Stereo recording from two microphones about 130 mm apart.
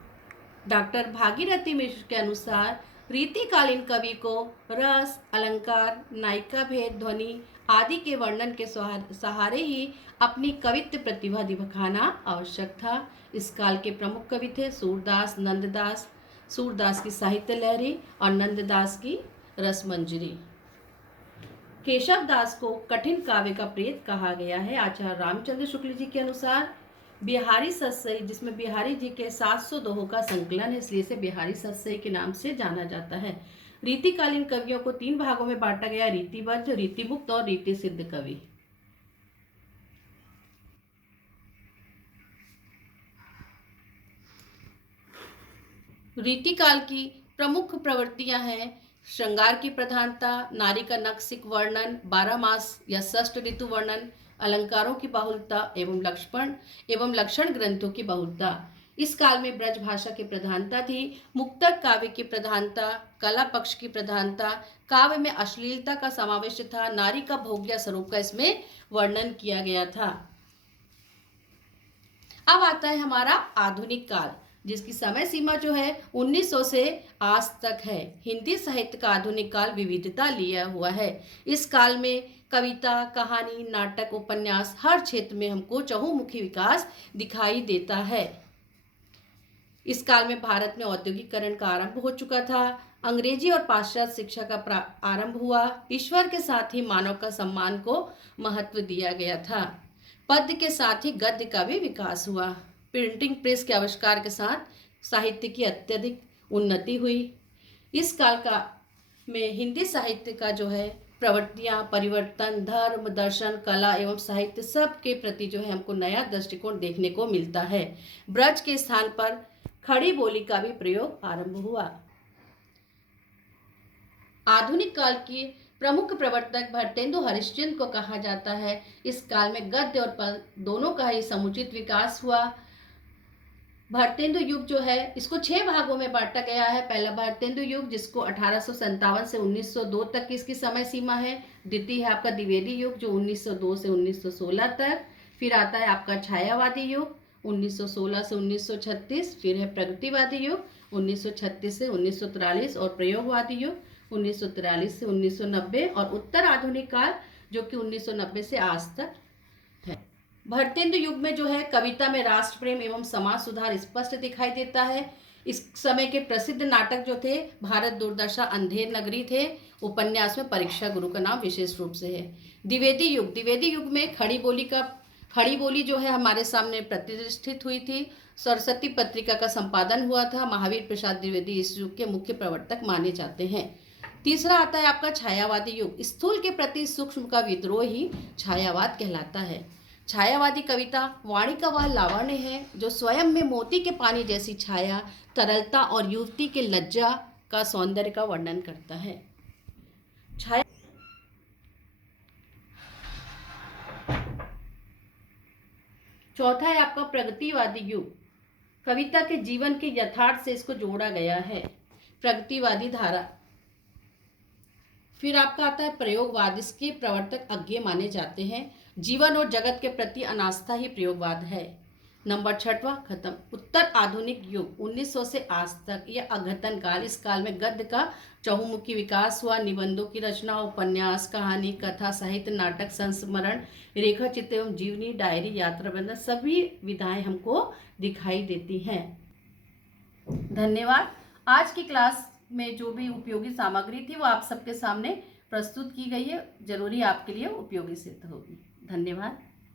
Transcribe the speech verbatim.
Doctor Bhagirathi मिश्र के अनुसार रीतिकालीन कवि को रस, अलंकार, नायिका भेद, ध्वनि आदि के वर्णन के सहारे ही अपनी कवित्व प्रतिभा दिखाना आवश्यक था। इस काल के प्रमुख कवि थे सूरदास, नंददास। सूरदास की साहित्य लहरी और नंददास की रसमंजरी। केशव दास को कठिन काव्य का प्रेत कहा गया है। आचार्य रामचंद्र शुक्ल जी के अनुसार बिहारी सतसई, जिसमें बिहारी जी के सात सौ दोहों का संकलन है, इसलिए इसे बिहारी सतसई के नाम से जाना जाता है। रीतिकालीन कवियों को तीन भागों में बांटा गया, रीतिबद्ध, रीतिमुक्त और रीति सिद्ध कवि। रीतिकाल की प्रमुख प्रवृत्तियां हैं श्रृंगार की प्रधानता, नारी का नक्सिक वर्णन, बारह मास या षष्ठ ऋतु वर्णन, अलंकारों की बहुलता एवं लक्षण एवं लक्षण ग्रंथों की बहुलता। इस काल में ब्रज भाषा की प्रधानता थी, मुक्तक काव्य की प्रधानता, कला पक्ष की प्रधानता, काव्य में अश्लीलता का समावेश था, नारी का भोग्य स्वरूप का इसमें वर्णन किया गया था। अब आता है हमारा आधुनिक काल, जिसकी समय सीमा जो है उन्नीस सौ से आज तक है। हिंदी साहित्य का आधुनिक काल विविधता लिया हुआ है। इस काल में कविता, कहानी, नाटक, उपन्यास हर क्षेत्र में हमको चहुमुखी विकास दिखाई देता है। इस काल में भारत में औद्योगिकरण का आरंभ हो चुका था, अंग्रेजी और पाश्चात्य शिक्षा का आरंभ हुआ, ईश्वर के साथ ही मानव का सम्मान को महत्व दिया गया था, पद्य के साथ ही गद्य का भी विकास हुआ, प्रिंटिंग प्रेस के आविष्कार के साथ साहित्य की अत्यधिक उन्नति हुई। इस काल का में हिंदी साहित्य का जो है प्रवृत्तियाँ, परिवर्तन, धर्म, दर्शन, कला एवं साहित्य सब के प्रति जो है हमको नया दृष्टिकोण देखने को मिलता है। ब्रज के स्थान पर खड़ी बोली का भी प्रयोग आरंभ हुआ। आधुनिक काल की प्रमुख प्रवर्तक भरतेंदु हरिश्चंद्र को कहा जाता है। इस काल में गद्य और पद्य दोनों का ही समुचित विकास हुआ। भरतेंदु युग जो है इसको छह भागों में बांटा गया है। पहला भरतेंदु युग, जिसको अठारह सौ संतावन से उन्नीस सौ दो तक की इसकी समय सीमा है। द्वितीय है आपका द्विवेदी युग, जो उन्नीस सौ दो से उन्नीस सौ सोलह तक। फिर आता है आपका छायावादी युग उन्नीस सौ सोलह से उन्नीस सौ छत्तीस। फिर है प्रगतिवादी युग उन्नीस सौ छत्तीस से उन्नीस सौ तिरालीस और प्रयोगवादी युग उन्नीस सौ तिरालीस से उन्नीस सौ नब्बे और उत्तर आधुनिक काल जो कि उन्नीस सौ नब्बे से आज तक है। भरतेंदु युग में जो है कविता में राष्ट्र प्रेम एवं समाज सुधार स्पष्ट दिखाई देता है। इस समय के प्रसिद्ध नाटक जो थे भारत दुर्दशा, अंधेर नगरी थे। उपन्यास में परीक्षा गुरु का नाम विशेष रूप से है। द्विवेदी युग, द्विवेदी युग में खड़ी बोली का खड़ी बोली जो है हमारे सामने प्रतिष्ठित हुई थी। सरस्वती पत्रिका का संपादन हुआ था। महावीर प्रसाद द्विवेदी इस युग के मुख्य प्रवर्तक माने जाते हैं। तीसरा आता है आपका छायावादी युग। स्थूल के प्रति सूक्ष्म का विद्रोह ही छायावाद कहलाता है। छायावादी कविता वाणी का वह लावण्य है जो स्वयं में मोती के पानी जैसी छाया, तरलता और युवती के लज्जा का सौंदर्य का वर्णन करता है। छाया चौथा है आपका प्रगतिवादी युग। कविता के जीवन के यथार्थ से इसको जोड़ा गया है, प्रगतिवादी धारा। फिर आपका आता है प्रयोगवाद। इसके प्रवर्तक अज्ञेय माने जाते हैं। जीवन और जगत के प्रति अनास्था ही प्रयोगवाद है। नंबर छठवां खत्म। उत्तर आधुनिक युग उन्नीस सौ से आज तक, यह अघतन काल। इस काल में गद्य का चहुमुखी विकास हुआ। निबंधों की रचना, उपन्यास, कहानी, कथा, साहित्य, नाटक, संस्मरण, रेखा चित्र एवं जीवनी, डायरी, यात्रा वर्णन सभी विधाएं हमको दिखाई देती हैं। धन्यवाद। आज की क्लास में जो भी उपयोगी सामग्री थी वो आप सबके सामने प्रस्तुत की गई है, जरूरी आपके लिए उपयोगी सिद्ध होगी। धन्यवाद।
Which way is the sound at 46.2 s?
40° left (ahead or behind).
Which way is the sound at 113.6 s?
50° left (ahead or behind).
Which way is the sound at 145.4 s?
90° left.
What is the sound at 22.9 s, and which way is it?
A woman's voice, 50° left (ahead or behind).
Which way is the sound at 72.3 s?
35° left (ahead or behind).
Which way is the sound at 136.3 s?
50° left (ahead or behind).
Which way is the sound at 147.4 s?
50° left (ahead or behind).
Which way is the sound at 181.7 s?
40° left (ahead or behind).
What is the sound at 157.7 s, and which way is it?
Speech, 50° left (ahead or behind).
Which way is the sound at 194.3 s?
70° left (ahead or behind).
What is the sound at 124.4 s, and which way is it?
A woman's voice, 35° left (ahead or behind).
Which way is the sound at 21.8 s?
55° left (ahead or behind).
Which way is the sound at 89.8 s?
45° left (ahead or behind).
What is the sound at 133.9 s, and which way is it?
A woman's voice, 50° left (ahead or behind).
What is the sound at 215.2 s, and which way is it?
A woman's voice, 65° left (ahead or behind).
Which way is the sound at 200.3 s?
45° left (ahead or behind).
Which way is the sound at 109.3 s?
50° left (ahead or behind).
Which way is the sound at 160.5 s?
50° left (ahead or behind).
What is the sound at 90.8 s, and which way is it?
A woman's voice, 50° left (ahead or behind).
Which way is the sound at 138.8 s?
85° left.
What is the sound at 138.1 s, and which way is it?
Speech, 65° left (ahead or behind).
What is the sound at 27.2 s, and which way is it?
A woman's voice, 55° left (ahead or behind).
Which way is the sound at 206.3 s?
65° left (ahead or behind).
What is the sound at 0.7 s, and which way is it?
A woman's voice, 50° left (ahead or behind).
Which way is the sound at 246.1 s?
5° right (ahead or behind).